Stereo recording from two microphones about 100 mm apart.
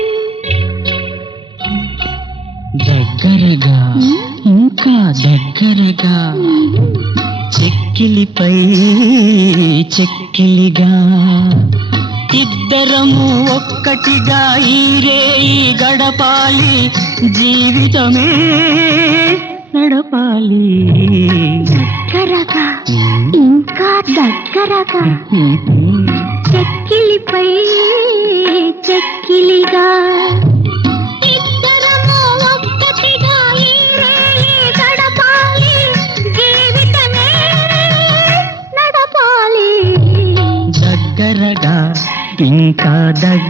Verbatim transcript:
దగ్గరగా ఇంకా దగ్గరగా చెక్కిలిపై చెక్కిలిగా ఇద్దరము ఒక్కటిగా ఈరేయి గడపాలి జీవితమే నడపాలి దగ్గరగా ఇంకా దగ్గరగా చెక్కిలిపై చెక్కిలిగా ఇంకా దగ్గర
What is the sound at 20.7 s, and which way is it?
Music, 25° right (ahead or behind).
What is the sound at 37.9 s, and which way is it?
Music, 40° right (ahead or behind).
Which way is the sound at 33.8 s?
30° right (ahead or behind).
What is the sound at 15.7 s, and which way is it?
Music, 45° right (ahead or behind).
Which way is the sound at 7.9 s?
50° right (ahead or behind).